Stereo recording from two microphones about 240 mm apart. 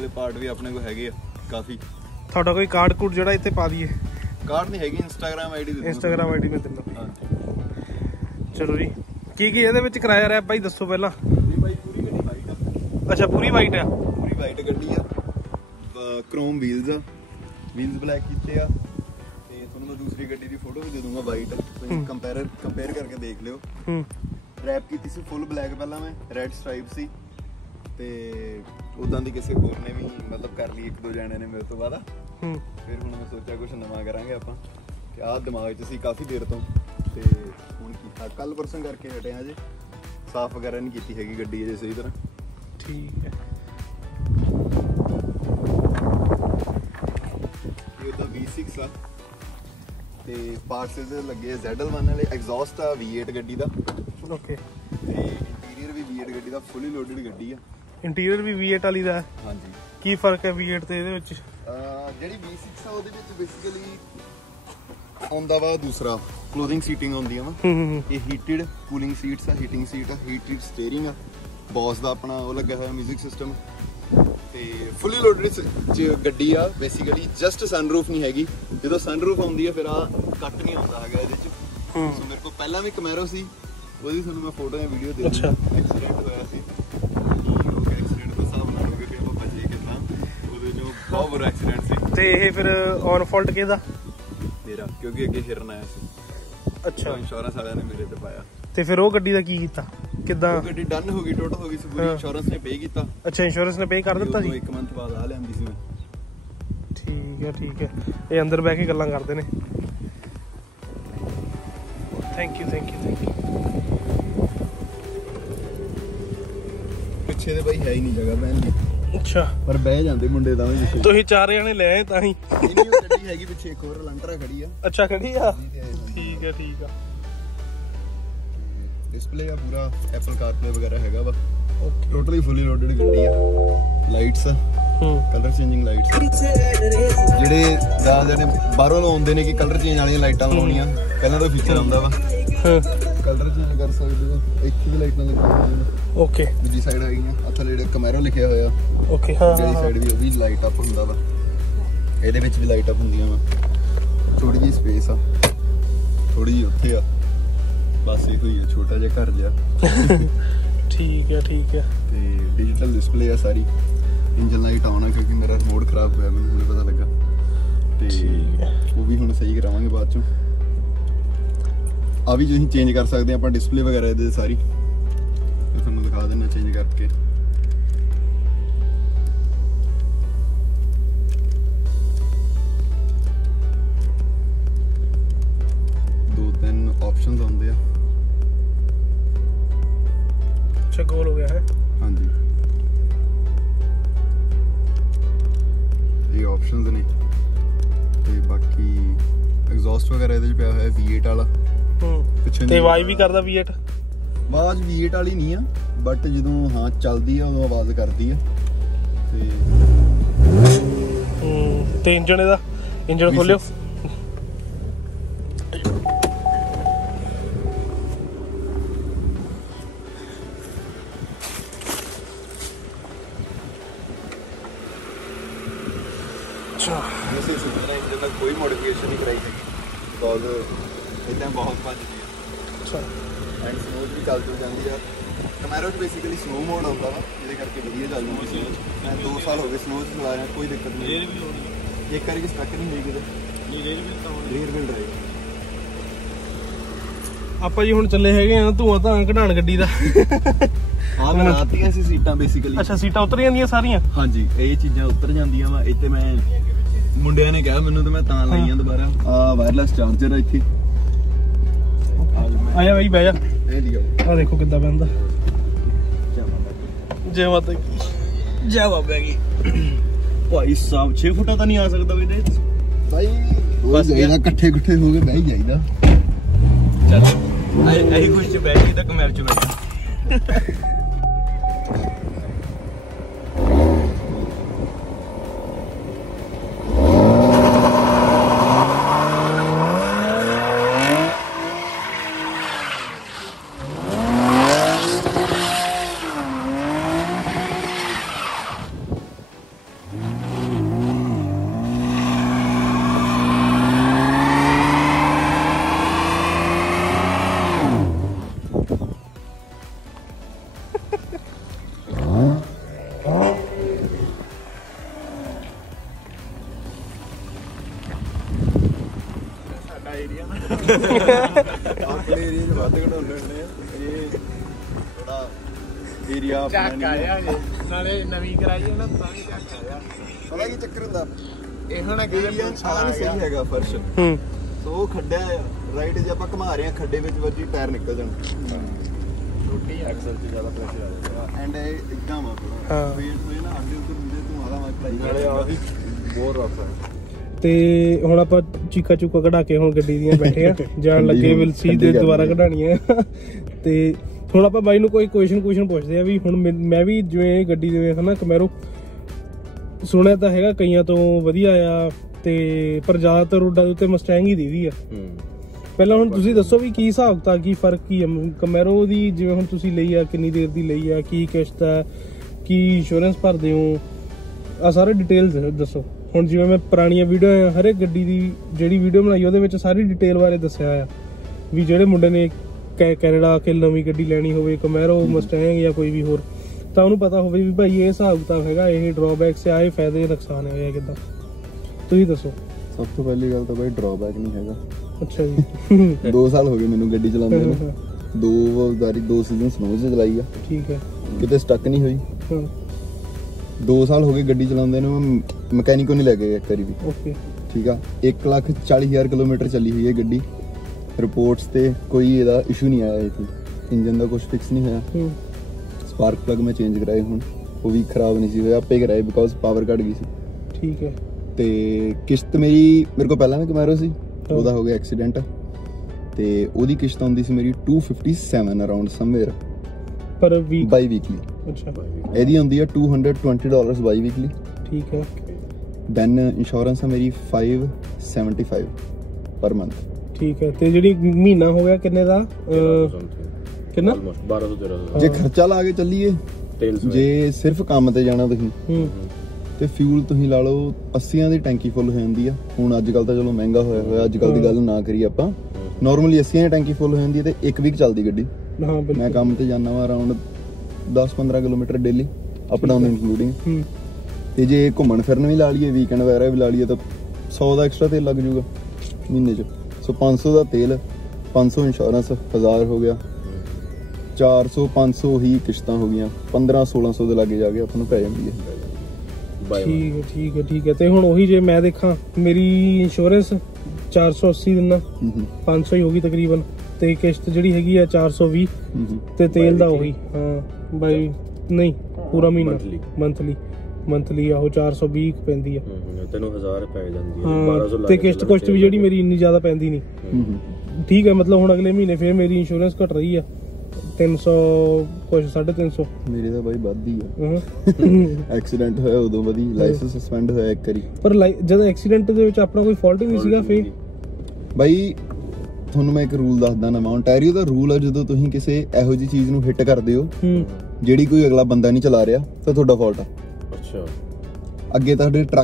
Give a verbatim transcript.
Part भी अपने को हैगे काफी। ਤੁਹਾਡਾ ਕੋਈ ਕਾਰਡ ਕੂਡ ਜਿਹੜਾ ਇੱਥੇ ਪਾ ਦਈਏ? ਕਾਰਡ ਨਹੀਂ ਹੈਗੀ, ਇੰਸਟਾਗ੍ਰਾਮ ਆਈਡੀ ਦੇ ਇੰਸਟਾਗ੍ਰਾਮ ਆਈਡੀ ਮੈਂ ਦਿੰਦਾ। ਹਾਂਜੀ ਚਲੋ ਜੀ। ਕੀ ਕੀ ਇਹਦੇ ਵਿੱਚ ਕਰਾਇਆ ਰਿਹਾ ਬਾਈ ਦੱਸੋ ਪਹਿਲਾਂ? ਜੀ ਬਾਈ ਪੂਰੀ ਗੱਡੀ ਵਾਈਟ ਆ। ਅੱਛਾ ਪੂਰੀ ਵਾਈਟ ਆ? ਪੂਰੀ ਵਾਈਟ ਗੱਡੀ ਆ, ਕ੍ਰੋਮ ਵੀਲਸ ਆ, ਵੀਲਸ ਬਲੈਕ ਕੀਤੇ ਆ। ਤੇ ਤੁਹਾਨੂੰ ਮੈਂ ਦੂਸਰੀ ਗੱਡੀ ਦੀ ਫੋਟੋ ਵੀ ਦੇ ਦੂੰਗਾ ਵਾਈਟ, ਤੁਸੀਂ ਕੰਪੇਅਰ ਕੰਪੇਅਰ ਕਰਕੇ ਦੇਖ ਲਿਓ। ਹੂੰ ਰੈਪ ਕੀਤੀ ਸੀ ਫੁੱਲ ਬਲੈਕ, ਪਹਿਲਾਂ ਮੈਂ ਰੈਡ ਸਟ੍ਰਾਈਪ ਸੀ ਤੇ ਉਦਾਂ ਦੀ ਕਿਸੇ ਹੋਰ ਨੇ ਵੀ ਮਤਲਬ ਕਰ ਲਈ, ਇੱਕ ਦੋ ਜਣਿਆਂ ਨੇ ਮੇਰੇ ਤੋਂ ਬਾਅਦ। ਹੂੰ ਫਿਰ ਹੁਣ ਮੈਂ ਸੋਚਿਆ ਕੁਛ ਨਵਾਂ ਕਰਾਂਗੇ ਆਪਾਂ, ਕਿ ਆਹ ਦਿਮਾਗ 'ਚ ਸੀ ਕਾਫੀ ਦੇਰ ਤੋਂ। ਤੇ ਹੁਣ ਕੀਤਾ ਕੱਲ ਪਰਸੋਂ ਕਰਕੇ ਹਟੇ ਹਾਂ ਜੀ, ਸਾਫ਼ ਵਗੈਰਾ ਨਹੀਂ ਕੀਤੀ ਹੈਗੀ ਗੱਡੀ ਅਜੇ ਸਹੀ ਤਰ੍ਹਾਂ। ਠੀਕ ਹੈ। ਇਹ ਉਹਦਾ ਵੀ ਸਿਕਸ ਆ ਤੇ ਪਾਰਟਸ ਇਹਦੇ ਲੱਗੇ ਜ਼ੈਡ ਐਲ ਵਨ ਵਾਲੇ। ਐਗਜ਼ੌਸਟ ਆ ਵੀ ਏਟ ਗੱਡੀ ਦਾ। ਓਕੇ। ਤੇ ਇੰਟੀਰੀਅਰ ਵੀ ਵੀ ਏਟ ਗੱਡੀ ਦਾ, ਫੁੱਲੀ ਲੋਡਡ ਗੱਡੀ ਆ। ਇੰਟੀਰੀਅਰ ਵੀ ਵੀ ਏਟ ਵਾਲੀ ਦਾ? ਹਾਂਜੀ। ਕੀ ਫਰਕ ਹੈ ਵੀ ਏਟ ਤੇ ਇਹਦੇ ਵਿੱਚ? ਜਿਹੜੀ ਵੀ ਸਿਕਸ ਆ ਉਹਦੇ ਵਿੱਚ ਬੇਸਿਕਲੀ ਆਉਂਦਾ ਵਾ ਦੂਸਰਾ ਕਲੋਜ਼ਿੰਗ ਸੀਟਿੰਗ ਆਉਂਦੀ ਆ ਵਾ। ਇਹ ਹੀਟਡ ਕੂਲਿੰਗ ਸੀਟਸ ਆ, ਹੀਟਿੰਗ ਸੀਟ ਆ, ਹੀਟਡ ਸਟੀਅਰਿੰਗ ਆ, ਬੌਸ ਦਾ ਆਪਣਾ ਉਹ ਲੱਗਿਆ ਹੋਇਆ ਮਿਊਜ਼ਿਕ ਸਿਸਟਮ। ਤੇ ਫੁੱਲੀ ਲੋਡਡ ਗੱਡੀ ਆ ਬੇਸਿਕਲੀ। ਜਸਟ ਸਨਰੂਫ ਨਹੀਂ ਹੈਗੀ, ਜਦੋਂ ਸਨਰੂਫ ਆਉਂਦੀ ਆ ਫਿਰ ਆ ਕੱਟ ਨਹੀਂ ਆਉਂਦਾ ਹੈਗਾ ਇਹਦੇ 'ਚ। ਸੋ ਮੇਰੇ ਕੋਲ ਪਹਿਲਾਂ ਵੀ ਕਮੈਰੋ ਸੀ, ਉਹਦੀ ਤੁਹਾਨੂੰ ਮੈਂ ਫੋਟੋ ਜਾਂ ਵੀਡੀਓ ਦੇ ਦੂੰਗਾ। ਐਕਸੀਡੈਂਟ ਹੋਇਆ ਸੀ, ਐਕਸੀਡੈਂਟ ਤੋਂ ਹਿਸਾਬ ਨਾਲ ਹੋ ਗਏ ਕਿ ਆਪਾਂ ਬਚੇ ਕਿੱਦਾਂ, ਉਹਦੇ 'ਚੋਂ ਬਹੁਤ ਬੁਰਾ ਐਕਸੀਡੈਂਟ ਸੀ। ਤੇ ਇਹ ਫਿਰ ਔਨ ਫਾਲਟ ਕਿਹਦਾ? ਮੇਰਾ, ਕਿਉਂਕਿ ਅੱਗੇ ਹਿਰਨ ਆਇਆ ਸੀ। ਅੱਛਾ। ਇੰਸ਼ੋਰੈਂਸ ਵਾਲਿਆਂ ਨੇ ਮੇਰੇ ਤੇ ਪਾਇਆ। ਤੇ ਫਿਰ ਉਹ ਗੱਡੀ ਦਾ ਕੀ ਕੀਤਾ? ਕਿੱਦਾਂ? ਉਹ ਗੱਡੀ ਡਨ ਹੋ ਗਈ, ਟੋਟਲ ਹੋ ਗਈ ਸੀ ਪੂਰੀ, ਇੰਸ਼ੋਰੈਂਸ ਨੇ ਪੇ ਕੀਤਾ। ਅੱਛਾ ਇੰਸ਼ੋਰੈਂਸ ਨੇ ਪੇ ਕਰ ਦਿੱਤਾ ਸੀ? ਇੱਕ ਮੰਥ ਬਾਅਦ ਆ ਲੈਂਦੀ ਸੀ ਮੈਂ। ਠੀਕ ਹੈ ਠੀਕ ਹੈ। ਇਹ ਅੰਦਰ ਬਹਿ ਕੇ ਗੱਲਾਂ ਕਰਦੇ ਨੇ। Thank you thank you thank you. ਪਿੱਛੇ ਦੇ ਬਾਈ ਹੈ ਹੀ ਨਹੀਂ ਜਗ੍ਹਾ ਬਹਿਣ ਦੀ। ਅੱਛਾ। ਪਰ ਬਹਿ ਜਾਂਦੇ ਮੁੰਡੇ ਤਾਂ ਵੀ। ਤੁਸੀਂ ਚਾਰ ਜਣੇ ਲੈ ਆਏ ਤਾਂ ਹੀ? ਨਹੀਂ ਉਹ ਗੱਡੀ ਹੈਗੀ ਪਿੱਛੇ, ਇੱਕ ਹੋਰ ਲੰਟਰਾ ਖੜੀ ਆ। ਅੱਛਾ ਖੜੀ ਆ? ਠੀਕ ਹੈ ਠੀਕ ਆ। डिस्प्ले का पूरा एप्पल कारप्ले वगैरह हैगा वा। टोटली फुली लोडेड ਗੱਡੀ ਆ। ਲਾਈਟਸ ਕਲਰ ਚੇਂਜਿੰਗ ਲਾਈਟਸ, ਜਿਹੜੇ ਦਾਦਾ ਨੇ ਬਾਹਰੋਂ ਆਉਂਦੇ ਨੇ ਕਿ ਕਲਰ ਚੇਂਜ ਵਾਲੀਆਂ ਲਾਈਟਾਂ ਲਾਉਣੀਆਂ, ਪਹਿਲਾਂ ਤਾਂ ਫੀਚਰ ਆਉਂਦਾ ਵਾ ਕਲਰ ਚੇਂਜ ਕਰ ਸਕਦੇ ਹੋ। ਇੱਥੇ ਵੀ ਲਾਈਟਾਂ ਲੱਗੀਆਂ ਨੇ। ਓਕੇ। ਦੂਜੀ ਸਾਈਡ ਹੈਗੀਆਂ, ਆ ਥੱਲੇ ਜਿਹੜੇ ਕਮੈਰੋ ਲਿਖਿਆ ਹੋਇਆ। ਓਕੇ ਹਾਂ। ਜਿਹੜੀ ਸਾਈਡ ਵੀ ਉਹ ਵੀ ਲਾਈਟ ਅਪ ਹੁੰਦਾ ਵਾ, ਇਹਦੇ ਵਿੱਚ ਵੀ ਲਾਈਟ ਅਪ ਹੁੰਦੀਆਂ ਵਾ। ਥੋੜੀ ਜਿਹੀ ਸਪੇਸ ਆ, ਥੋੜੀ ਜਿਹੀ ਉੱਥੇ ਆ, ਬਸ ਇਹੋ ਹੀ ਆ, ਛੋਟਾ ਜਿਹਾ ਘਰ ਜਿਹਾ। ਠੀਕ ਹੈ ਠੀਕ ਹੈ। ਤੇ ਡਿਜੀਟਲ ਡਿਸਪਲੇ ਆ ਸਾਰੀ। ਇੰਜਨ ਲਾਈਟ ਆਉਣਾ ਕਿਉਂਕਿ ਮੇਰਾ ਰਿਮੋਟ ਖਰਾਬ ਹੋਇਆ, ਮੈਨੂੰ ਹੁਣੇ ਪਤਾ ਲੱਗਾ। ਤੇ ਉਹ ਵੀ ਹੁਣ ਸਹੀ ਕਰਾਵਾਂਗੇ ਬਾਅਦ ਚੋਂ। ਆ ਵੀ ਤੁਸੀਂ ਚੇਂਜ ਕਰ ਸਕਦੇ ਆਪਾਂ ਡਿਸਪਲੇ ਵਗੈਰਾ ਇਹਦੇ ਸਾਰੀ, ਤੁਹਾਨੂੰ ਦਿਖਾ ਦਿੰਦਾ ਚੇਂਜ ਕਰਕੇ। ਦੋ ਤਿੰਨ ਆਪਸ਼ਨਸ ਆਉਂਦੇ ਆ। अच्छा गोल हो गया है। हाँ जी, ये ऑप्शंस ने ते बाकी एग्जॉस्ट वगैरह ਇਹਦੇ ਚ ਪਿਆ ਹੋਇਆ ਵੀ ਏਟ ਵਾਲਾ। ਹੂੰ ਪਿੱਛੇ ਤੇ ਆਵਾਜ਼ ਵੀ ਕਰਦਾ ਵੀ ਏਟ? ਆਵਾਜ਼ ਵੀ ਏਟ ਵਾਲੀ ਨਹੀਂ ਆ, ਬਟ ਜਦੋਂ ਹਾਂ ਚੱਲਦੀ ਆ ਉਦੋਂ ਆਵਾਜ਼ ਕਰਦੀ ਆ। ਤੇ ਹੂੰ ਤੇ ਇੰਜਨ ਇਹਦਾ, ਇੰਜਨ ਖੋਲਿਓ। इंजन में कोई मॉडिफिकेशन नहीं कराई है बिकॉज इतना बहुत भजती है। अच्छा। एंड स्मूथ भी चल चल जाती है। कमैरो बेसिकली स्नो मोड आता वा, ये करके वधिया चल जाती है। मैं दो साल हो गए स्नो चला रहा, कोई दिक्कत नहीं। रेयर भी होनी एक करके स्टक नहीं हुई किते। ये रेयर भी तो रेयर व्हील ड्राइव ਆਪਾਂ ਜੀ ਹੁਣ ਚੱਲੇ ਹੈਗੇ ਆ ਧੂਆਂ ਤਾਂ ਕਢਾਣ ਗੱਡੀ ਦਾ। ਹਾਂ ਬਣਾਤੀਆਂ ਸੀ ਸੀਟਾਂ ਬੇਸਿਕਲੀ। ਅੱਛਾ ਸੀਟਾਂ ਉਤਰ ਜਾਂਦੀਆਂ ਸਾਰੀਆਂ? ਹਾਂਜੀ ਇਹ ਚੀਜ਼ਾਂ ਉਤਰ ਜਾਂਦੀਆਂ ਵਾ। ਇੱਥੇ ਮੈਂ ਮੁੰਡਿਆਂ ਨੇ ਕਿਹਾ ਮੈਨੂੰ ਤੇ ਮੈਂ ਤਾਂ ਲਾਈਆਂ ਦੁਬਾਰਾ। ਆ ਵਾਇਰਲੈਸ ਚਾਰਜਰ ਆ ਇੱਥੇ। ਆਇਆ ਬਈ ਬਹਿ ਜਾ। ਇਹ ਲਿਓ ਆ ਦੇਖੋ ਕਿੱਦਾਂ ਬੰਦਾ। ਜੈ ਮਾਤਾ ਕੀ ਜੈ ਬਾਬਾ ਕੀ। ਭਾਈ ਸਾਹਿਬ ਛੇ ਫੁੱਟਾ ਤਾਂ ਨਹੀਂ ਆ ਸਕਦਾ ਵੀ ਇਹਦੇ ਭਾਈ, ਬਸ ਇਹਦਾ ਇਕੱਠੇ ਇਕੱਠੇ ਹੋ ਕੇ ਬਹਿ ਜਾਈਦਾ। ਚੱਲ ਆਹੀ ਕੁਝ ਚ ਬੈਠ ਕੇ ਤਾਂ ਕਮੈਰ ਚ ਬੈਠਾ। अपने एरिया च वध घटाने थोड़ा एरिया नाले नवीं कराई ना तां झक आया पता की चक्कर हुंदा इन्हां ने एरिया छान सही हैगा फर्श सो खड्डा राइट जे ਆਪਾਂ घुमा रहे हैं खड्डे विच वजी पैर निकल जाण रोटी एक्सल च ज्यादा प्रेशर आ जाएगा एंड एकदम हां वेट होए ना आगे उधर मुझे तू आला मैं पढ़ाई नाले आही बोर रहा है ਤੇ ਹੁਣ ਆਪਾਂ ਚੀਕਾ ਚੂਕਾ ਕਢਾ ਕੇ ਹੁਣ ਗੱਡੀ ਦੀਆਂ ਬੈਠੇ ਆ ਜਾਣ ਲੱਗੇ ਵਿਲਸੀ ਦੇ ਦੁਬਾਰਾ ਕਢਾਣੀਆਂ ਤੇ ਹੁਣ ਆਪਾਂ ਬਾਈ ਨੂੰ ਕੋਈ ਕੁਐਸਚਨ ਕੁਐਸਚਨ ਪੁੱਛਦੇ ਆ ਵੀ ਹੁਣ ਮੈਂ ਵੀ ਜਿਵੇਂ ਗੱਡੀ ਦੇ ਹਨਾ ਕਮੈਰੋ ਸੁਣਿਆ ਤਾਂ ਹੈਗਾ ਕਈਆਂ ਤੋਂ ਵਧੀਆ ਆ ਤੇ ਪਰ ਜ਼ਿਆਦਾਤਰ ਰੋਡਾਂ ਦੇ ਉੱਤੇ ਮਸਟੈਂਗ ਹੀ ਦੀਦੀ ਆ ਪਹਿਲਾਂ ਹੁਣ ਤੁਸੀਂ ਦੱਸੋ ਵੀ ਕੀ ਹਿਸਾਬ ਤਾਂ ਕੀ ਫਰਕ ਕੀ ਆ ਕਮੈਰੋ ਦੀ ਜਿਵੇਂ ਹੁਣ ਤੁਸੀਂ ਲਈ ਆ ਕਿੰਨੀ ਦੇਰ ਦੀ ਲਈ ਆ ਕੀ ਕਿਸ਼ਤ ਆ ਕੀ ਇੰਸ਼ੋਰੈਂਸ ਭਰਦੇ ਹੋ ਆ ਸਾਰੇ ਡਿਟੇਲਸ ਦੱਸੋ ਹੁਣ ਜਿਵੇਂ ਮੈਂ ਪੁਰਾਣੀਆਂ ਵੀਡੀਓ ਆ ਹਰ ਇੱਕ ਗੱਡੀ ਦੀ ਜਿਹੜੀ ਵੀਡੀਓ ਬਣਾਈ ਉਹਦੇ ਵਿੱਚ ਸਾਰੀ ਡਿਟੇਲ ਬਾਰੇ ਦੱਸਿਆ ਆ ਵੀ ਜਿਹੜੇ ਮੁੰਡੇ ਨੇ ਕੈਨੇਡਾ ਆ ਕੇ ਨਵੀਂ ਗੱਡੀ ਲੈਣੀ ਹੋਵੇ ਕਮੈਰੋ ਮਸਟੈਂਗ ਜਾਂ ਕੋਈ ਵੀ ਹੋਰ ਤਾਂ ਉਹਨੂੰ ਪਤਾ ਹੋਵੇ ਵੀ ਭਾਈ ਇਹ ਹਿਸਾਬ ਕਿਤਾਬ ਹੈਗਾ ਇਹ ਡਰਾਬੈਕਸ ਆ ਇਹ ਫਾਇਦੇ ਨੁਕਸਾਨ ਹੈ ਕਿੱਦਾਂ ਤੁਸੀਂ ਦੱਸੋ ਸਭ ਤੋਂ ਪਹਿਲੀ ਗੱਲ ਤਾਂ ਭਾਈ ਡਰਾਬੈਕ ਨਹੀਂ ਹੈਗਾ ਅੱਛਾ ਜੀ ਦੋ ਸਾਲ ਹੋ ਗਏ ਮੈਨੂੰ ਗੱਡੀ ਚਲਾਉਂਦੇ ਨੂੰ ਦੋ ਵਾਰੀ ਦੋ ਸੀਜ਼ਨ ਸਨੋ 'ਚ ਚਲਾਈ ਆ ਠੀਕ ਹੈ ਕਿਤੇ ਸਟਕ ਨਹੀਂ ਹੋਈ ਹਾਂ ਦੋ ਸਾਲ ਹੋ ਗਏ ਗੱਡੀ ਚਲਾਉਂਦੇ ਨੂੰ ਮਕੈਨਿਕ ਨਹੀਂ ਲੈ ਗਏ ਇੱਕ ਵਾਰੀ ਵੀ ਓਕੇ ਠੀਕ ਆ ਇੱਕ ਲੱਖ ਚਾਲੀ ਹਜ਼ਾਰ ਕਿਲੋਮੀਟਰ ਚੱਲੀ ਹੋਈ ਹੈ ਗੱਡੀ ਰਿਪੋਰਟਸ ਤੇ ਕੋਈ ਇਹਦਾ ਇਸ਼ੂ ਨਹੀਂ ਆਇਆ ਇੱਥੇ ਇੰਜਨ ਦਾ ਕੁਝ ਫਿਕਸ ਨਹੀਂ ਹੋਇਆ ਸਪਾਰਕ ਪਲੱਗ ਮੈਂ ਚੇਂਜ ਕਰਾਏ ਹੁਣ ਉਹ ਵੀ ਖਰਾਬ ਨਹੀਂ ਸੀ ਹੋਇਆ ਆਪੇ ਕਰਾਏ ਬਿਕੋਜ਼ ਪਾਵਰ ਘਟ ਗਈ ਸੀ ਠੀਕ ਹੈ ਤੇ ਕਿਸ਼ਤ ਮੇਰੀ ਮੇਰੇ ਕੋਲ ਪਹਿਲਾਂ ਵੀ ਕਮੈਰੋ ਸੀ ਉਹਦਾ ਹੋ ਗਿਆ ਐਕਸੀਡੈਂਟ ਤੇ ਉਹਦੀ ਕਿਸ਼ਤ ਆਉਂਦੀ ਸੀ ਮੇਰੀ two fifty-seven ਅਰਾਊਂਡ ਸਮਵੇਅਰ ਪਰ ਵੀਕ ਬਾਈ ਵੀਕਲੀ ਅੱਛਾ ਇਹਦੀ ਹੁੰਦੀ ਹੈ two hundred twenty ਡਾਲਰਸ ਬਾਈ ਵੀਕਲੀ ਠੀਕ ਹੈ ਦੈਨ ਇੰਸ਼ੋਰੈਂਸ ਹੈ ਮੇਰੀ five seventy-five ਪਰ ਮੰਥ ਠੀਕ ਹੈ ਤੇ ਜਿਹੜੀ ਮਹੀਨਾ ਹੋ ਗਿਆ ਕਿੰਨੇ ਦਾ ਕਿੰਨਾ ਬਾਰਾਂ ਸੌ ਤੇਰਾਂ ਸੌ ਜੇ ਖਰਚਾ ਲਾ ਕੇ ਚੱਲੀਏ ਜੇ ਸਿਰਫ ਕੰਮ ਤੇ ਜਾਣਾ ਤੁਸੀਂ ਤੇ ਫਿਊਲ ਤੁਸੀਂ ਲਾ ਲਓ ਅੱਸੀਆਂ ਦੀ ਟੈਂਕੀ ਫੁੱਲ ਹੋ ਜਾਂਦੀ ਆ ਹੁਣ ਅੱਜ ਕੱਲ ਤਾਂ ਚਲੋ ਮਹਿੰਗਾ ਹੋਇਆ ਹੋਇਆ ਅੱਜ ਕੱਲ ਦੀ ਗੱਲ ਨਾ ਕਰੀਏ ਆਪਾਂ ਨਾਰਮਲੀ ਅੱਸੀਆਂ ਦੀ ਟੈਂਕੀ ਫੁੱਲ ਹੋ ਜਾਂਦੀ ਹੈ ਤੇ ਇੱਕ ਵੀਕ ਚੱਲਦੀ ਗੱਡੀ ਮੈਂ ਕੰਮ ਤੇ ਜਾਂਦਾ ਵਾ ਅਰਾਊਂਡ ਦਸ ਪੰਦਰਾਂ kilometre daily up down including ਤੇ ਜੇ ਘੁੰਮਣ ਫਿਰਨ ਵੀ ਲਾ ਲਈਏ ਵੀਕਐਂਡ ਵਗੈਰਾ ਵੀ ਲਾ ਲਈਏ ਤਾਂ ਸੌ ਦਾ ਐਕਸਟਰਾ ਤੇਲ ਲੱਗ ਜੂਗਾ ਮਹੀਨੇ 'ਚ ਸੋ ਪੰਜ ਸੌ ਦਾ ਤੇਲ ਪੰਜ ਸੌ ਇੰਸ਼ੋਰੈਂਸ ਹਜ਼ਾਰ ਹੋ ਗਿਆ ਚਾਰ ਸੌ ਪੰਜ ਸੌ ਹੀ ਕਿਸ਼ਤਾਂ ਹੋ ਗਈਆਂ ਪੰਦਰਾਂ ਸੋਲਾਂ ਸੌ ਦੇ ਲਾਗੇ ਜਾ ਕੇ ਆਪਾਂ ਨੂੰ ਪੈ ਜਾਂਦੀ ਹੈ ਠੀਕ ਹੈ ਠੀਕ ਹੈ ਠੀਕ ਹੈ ਤੇ ਹੁਣ ਉਹੀ ਜੇ ਮੈਂ ਦੇਖਾਂ ਮੇਰੀ ਇੰਸ਼ੋਰੈਂਸ ਚਾਰ ਸੌ ਅੱਸੀ ਦਿੰਦਾ ਪੰਜ ਸੌ ਹੀ ਹੋ ਗਈ ਤਕਰੀਬਨ ਤੇ ਕਿਸ਼ਤ ਜਿਹੜੀ ਹੈਗੀ ਆ ਚਾਰ ਸੌ ਵੀਹ ਤੇ ਤੇਲ ਦਾ ਉਹੀ ਹਾਂ ਬਾਈ ਨਹੀਂ ਪੂਰਾ ਮਹੀਨਾ ਮੰਥਲੀ ਮੰਥਲੀ ਆਹੋ ਚਾਰ ਸੌ ਵੀਹ ਪੈਂਦੀ ਆ ਤੈਨੂੰ ਹਜ਼ਾਰ ਪੈ ਜਾਂਦੀ ਆ ਬਾਰਾਂ ਸੌ ਤੇ ਕਿਸ਼ਤ ਕੁਸ਼ਤ ਵੀ ਜਿਹੜੀ ਮੇਰੀ ਇੰਨੀ ਜ਼ਿਆਦਾ ਪੈਂਦੀ ਨਹੀਂ ਠੀਕ ਹੈ ਮਤਲਬ ਹੁਣ ਅਗਲੇ ਮਹੀਨੇ ਫੇਰ ਮੇਰੀ ਇੰਸ਼ੋਰੈਂਸ ਘਟ ਰਹੀ ਆ ਤਿੰਨ ਸੌ ਕੁਛ ਸਾਢੇ ਤਿੰਨ ਸੌ ਮੇਰੇ ਤਾਂ ਬਾਈ ਵੱਧਦੀ ਆ ਐਕਸੀਡੈਂਟ ਹੋਇਆ ਉਦੋਂ ਵਧੀ ਲਾਇਸੈਂਸ ਸਸਪੈਂਡ ਹੋਇਆ ਇੱਕ ਵਾਰੀ ਪਰ ਜਦੋਂ ਐਕਸੀਡੈਂਟ ਦੇ ਵਿੱਚ ਆਪਣਾ ਕੋਈ ਫਾਲਟ ਨਹੀਂ ਸੀਗਾ ਫੇਰ ਬਾਈ ਤੁਹਾਨੂੰ ਮੈਂ ਇੱਕ ਰੂਲ ਦੱਸਦਾ ਨਾ ਓਨਟਾਰੀਓ ਦਾ ਰੂਲ ਆ ਜਦੋਂ ਤੁਸੀਂ ਕਿਸੇ ਇਹੋ ਜਿਹੀ ਚੀਜ਼ ਨੂੰ ਹਿੱਟ ਕਰਦੇ ਹੋ ਜਿਹੜੀ ਕੋਈ ਅਗਲਾ ਬੰਦਾ ਨਹੀਂ ਚਲਾ ਰਿਹਾ ਤਾਂ ਤੁਹਾਡਾ ਫਾਲਟ ਆ ਅੱਛਾ ਅੱਗੇ ਤੁਹਾਡੇ ਟਰੱਕ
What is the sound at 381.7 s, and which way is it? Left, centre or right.
Speech, left.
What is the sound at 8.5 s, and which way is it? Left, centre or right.
Speech, centre.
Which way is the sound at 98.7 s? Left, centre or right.
Centre.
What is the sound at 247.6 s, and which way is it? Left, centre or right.
Speech, centre.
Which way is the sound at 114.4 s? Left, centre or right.
Centre.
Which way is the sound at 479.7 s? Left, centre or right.
Centre.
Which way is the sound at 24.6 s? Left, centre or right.
Centre.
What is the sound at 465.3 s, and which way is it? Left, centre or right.
Speech, centre.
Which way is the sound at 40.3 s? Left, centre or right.
Centre.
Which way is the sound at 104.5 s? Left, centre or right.
Centre.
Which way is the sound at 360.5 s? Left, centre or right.
Left.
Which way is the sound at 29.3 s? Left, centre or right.
Left.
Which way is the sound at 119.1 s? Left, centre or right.
Left.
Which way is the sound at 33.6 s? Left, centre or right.
Left.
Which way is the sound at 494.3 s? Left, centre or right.
Left.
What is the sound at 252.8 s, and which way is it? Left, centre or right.
Speech, centre.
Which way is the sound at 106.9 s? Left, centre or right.
Centre.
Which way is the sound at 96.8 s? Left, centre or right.
Centre.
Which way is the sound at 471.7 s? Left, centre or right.
Centre.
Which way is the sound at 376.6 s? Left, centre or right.
Left.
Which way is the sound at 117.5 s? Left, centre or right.
Centre.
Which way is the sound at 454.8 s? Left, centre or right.
Centre.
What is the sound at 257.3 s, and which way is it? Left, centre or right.
A man's voice, right.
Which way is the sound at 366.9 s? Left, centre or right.
Left.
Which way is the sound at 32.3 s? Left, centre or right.
Centre.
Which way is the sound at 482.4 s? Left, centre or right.
Left.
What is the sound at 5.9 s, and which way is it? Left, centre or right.
Speech, centre.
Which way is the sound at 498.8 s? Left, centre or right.
Left.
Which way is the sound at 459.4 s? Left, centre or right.
Right.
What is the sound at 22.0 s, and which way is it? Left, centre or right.
Speech, centre.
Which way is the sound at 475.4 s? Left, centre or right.
Centre.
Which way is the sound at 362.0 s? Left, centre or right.
Centre.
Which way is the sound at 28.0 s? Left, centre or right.
Centre.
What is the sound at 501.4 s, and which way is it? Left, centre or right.
Speech, left.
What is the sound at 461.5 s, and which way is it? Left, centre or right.
Speech, centre.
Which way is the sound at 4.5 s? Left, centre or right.
Centre.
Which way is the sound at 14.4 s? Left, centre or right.
Left.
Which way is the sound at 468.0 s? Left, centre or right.
Centre.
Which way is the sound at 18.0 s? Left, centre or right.
Left.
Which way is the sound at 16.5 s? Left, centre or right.
Left.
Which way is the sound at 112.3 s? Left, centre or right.
Centre.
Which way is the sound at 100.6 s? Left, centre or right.
Centre.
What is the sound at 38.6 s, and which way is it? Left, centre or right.
Speech, centre.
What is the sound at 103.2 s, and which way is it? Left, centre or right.
Speech, centre.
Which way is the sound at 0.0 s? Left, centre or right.
Centre.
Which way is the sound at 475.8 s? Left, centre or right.
Centre.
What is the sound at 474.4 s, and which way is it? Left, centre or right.
Speech, centre.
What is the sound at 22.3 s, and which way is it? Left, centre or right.
Speech, centre.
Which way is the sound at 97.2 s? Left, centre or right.
Centre.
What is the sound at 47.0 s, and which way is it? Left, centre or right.
Music, right.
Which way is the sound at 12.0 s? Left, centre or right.
Centre.